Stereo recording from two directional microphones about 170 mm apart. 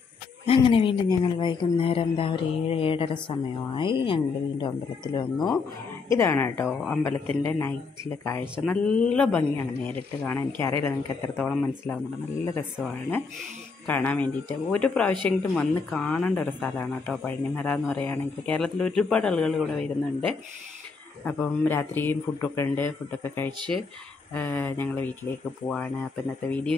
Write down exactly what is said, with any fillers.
അങ്ങനെ വീണ്ടും ഞങ്ങൾ വൈകുന്നേരം എന്താ ഒരു ഏഴ് ഏഴര സമയമായി. ഞങ്ങൾ വീണ്ടും അമ്പലത്തിൽ വന്നു. ഇതാണ് കേട്ടോ അമ്പലത്തിൻ്റെ നൈറ്റിലെ കാഴ്ച. നല്ല ഭംഗിയാണ് നേരിട്ട് കാണാൻ. എനിക്കറിയില്ല നിങ്ങൾക്ക് എത്രത്തോളം മനസ്സിലാവുന്നുണ്ട്. നല്ല രസമാണ് കാണാൻ വേണ്ടിയിട്ട്. ഒരു പ്രാവശ്യമെങ്കിലും വന്ന് കാണേണ്ട ഒരു സ്ഥലമാണ് കേട്ടോ പഴനിമല എന്ന് പറയുകയാണെങ്കിൽ. കേരളത്തിൽ ഒരുപാട് ആളുകൾ ഇവിടെ വരുന്നുണ്ട്. അപ്പം രാത്രിയും ഫുഡൊക്കെ ഉണ്ട്. ഫുഡൊക്കെ കഴിച്ച് ഞങ്ങൾ വീട്ടിലേക്ക് പോവാണ്. അപ്പം ഇന്നത്തെ വീഡിയോ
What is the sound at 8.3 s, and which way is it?
Speech, 5° left (ahead or behind).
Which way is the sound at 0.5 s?
30° left (ahead or behind).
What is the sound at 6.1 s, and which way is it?
Speech, 15° left (ahead or behind).